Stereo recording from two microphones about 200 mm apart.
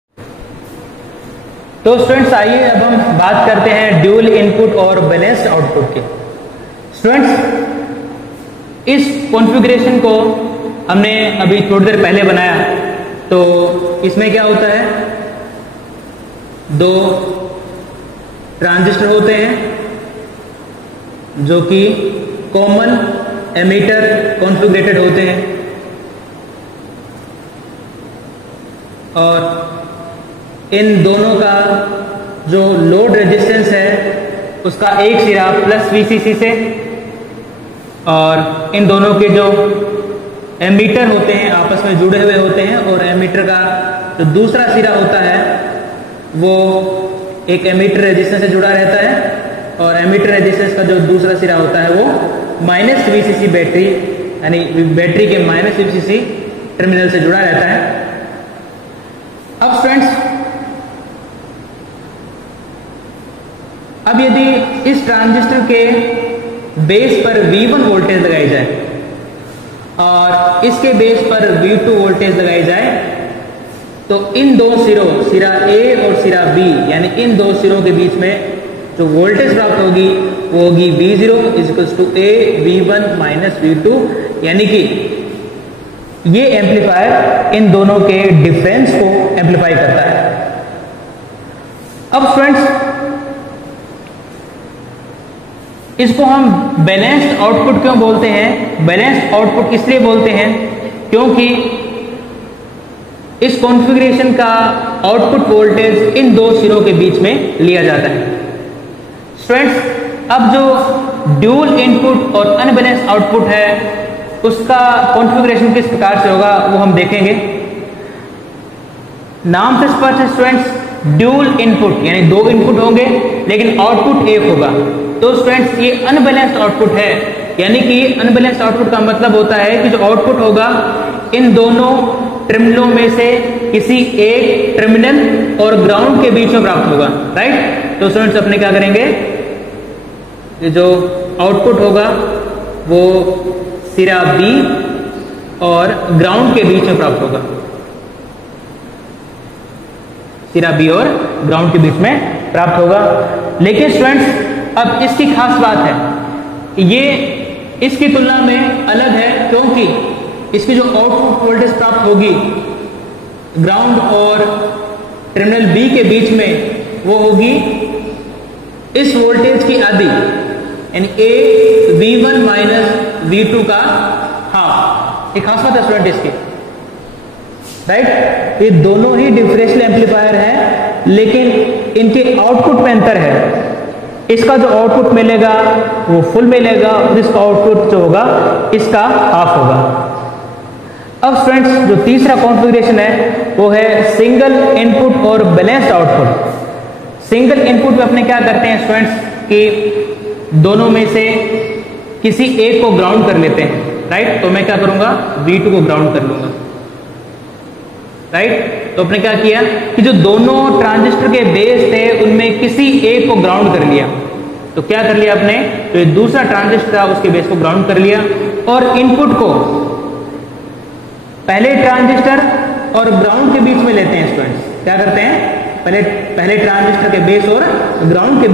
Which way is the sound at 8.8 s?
5° right (ahead or behind).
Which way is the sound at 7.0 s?
55° right (ahead or behind).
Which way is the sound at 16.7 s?
70° right (ahead or behind).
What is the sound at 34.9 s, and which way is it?
Speech, centre (ahead or behind).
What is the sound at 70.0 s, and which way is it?
A man's voice, 70° right (ahead or behind).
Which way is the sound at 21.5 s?
65° right (ahead or behind).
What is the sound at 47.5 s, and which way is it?
A man's voice, 60° right (ahead or behind).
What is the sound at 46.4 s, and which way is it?
Mantra, 65° right (ahead or behind).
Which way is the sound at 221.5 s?
Centre (ahead or behind).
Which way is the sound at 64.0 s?
60° right (ahead or behind).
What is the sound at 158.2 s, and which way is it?
A man's voice, 60° right (ahead or behind).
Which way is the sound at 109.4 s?
Centre (ahead or behind).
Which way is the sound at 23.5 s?
60° right (ahead or behind).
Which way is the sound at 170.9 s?
60° right (ahead or behind).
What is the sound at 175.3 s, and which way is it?
A man's voice, 70° right (ahead or behind).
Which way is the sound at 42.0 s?
60° right (ahead or behind).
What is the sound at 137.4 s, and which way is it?
A man's voice, centre (ahead or behind).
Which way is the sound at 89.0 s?
55° right (ahead or behind).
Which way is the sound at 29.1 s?
65° right (ahead or behind).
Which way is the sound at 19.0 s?
65° right (ahead or behind).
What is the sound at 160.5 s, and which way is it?
A man's voice, 65° right (ahead or behind).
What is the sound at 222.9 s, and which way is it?
A man's voice, 55° right (ahead or behind).